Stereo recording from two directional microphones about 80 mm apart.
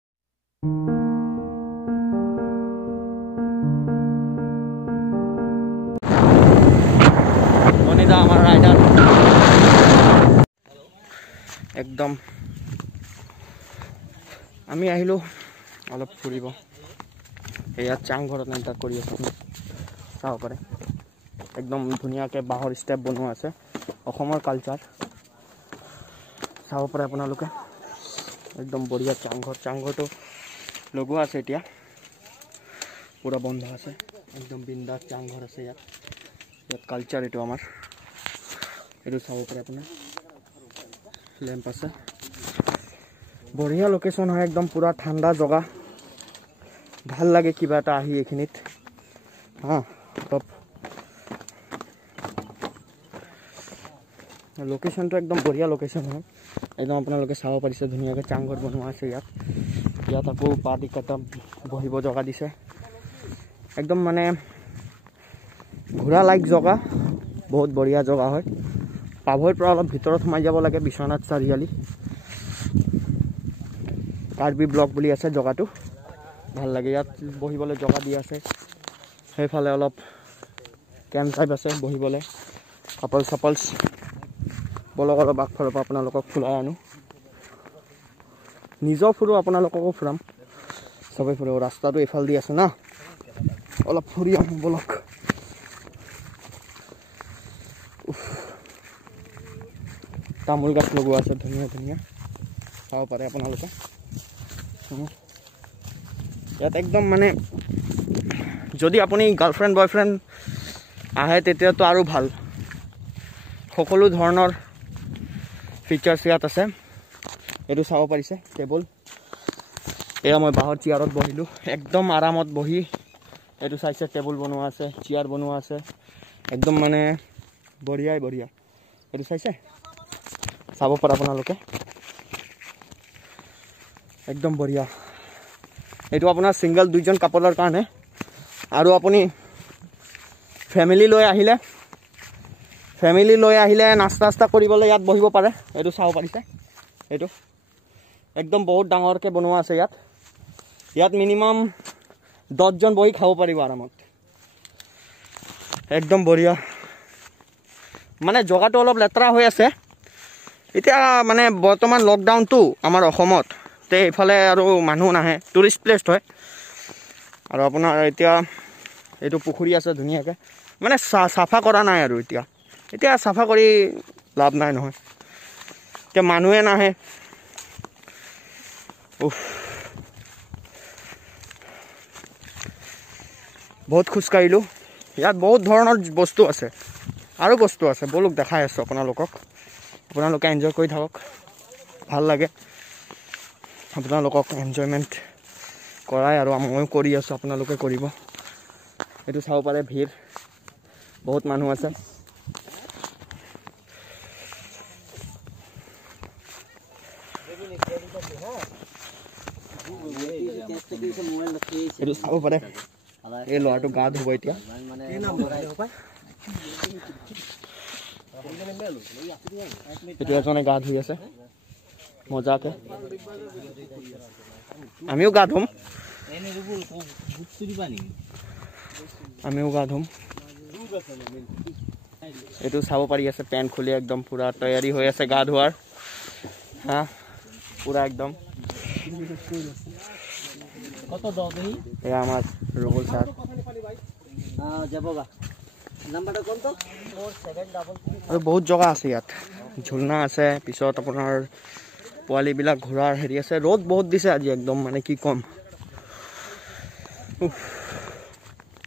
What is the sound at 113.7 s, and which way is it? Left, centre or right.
Speech, centre.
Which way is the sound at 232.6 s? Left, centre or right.
Left.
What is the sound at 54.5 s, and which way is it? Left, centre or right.
Speech, right.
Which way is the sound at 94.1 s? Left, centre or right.
Right.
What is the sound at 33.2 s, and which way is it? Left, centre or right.
Speech, left.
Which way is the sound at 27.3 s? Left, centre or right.
Left.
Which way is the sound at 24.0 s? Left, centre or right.
Left.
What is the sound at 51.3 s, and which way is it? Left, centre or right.
Vehicle, centre.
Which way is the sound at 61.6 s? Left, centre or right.
Left.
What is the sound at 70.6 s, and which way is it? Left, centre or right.
Speech, right.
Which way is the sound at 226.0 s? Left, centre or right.
Right.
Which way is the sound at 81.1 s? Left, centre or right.
Left.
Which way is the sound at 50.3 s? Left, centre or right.
Right.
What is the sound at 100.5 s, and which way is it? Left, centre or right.
Speech, right.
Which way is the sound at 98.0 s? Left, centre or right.
Right.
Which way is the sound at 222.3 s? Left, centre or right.
Left.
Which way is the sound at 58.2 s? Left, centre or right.
Right.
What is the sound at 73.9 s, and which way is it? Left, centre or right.
Speech, right.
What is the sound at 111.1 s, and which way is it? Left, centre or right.
Speech, right.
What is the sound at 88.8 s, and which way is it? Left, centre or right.
Speech, right.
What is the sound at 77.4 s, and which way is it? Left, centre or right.
Speech, centre.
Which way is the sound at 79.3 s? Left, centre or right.
Centre.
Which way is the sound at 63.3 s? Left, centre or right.
Right.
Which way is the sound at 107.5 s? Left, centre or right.
Right.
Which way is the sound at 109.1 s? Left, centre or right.
Right.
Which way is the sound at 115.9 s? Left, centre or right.
Centre.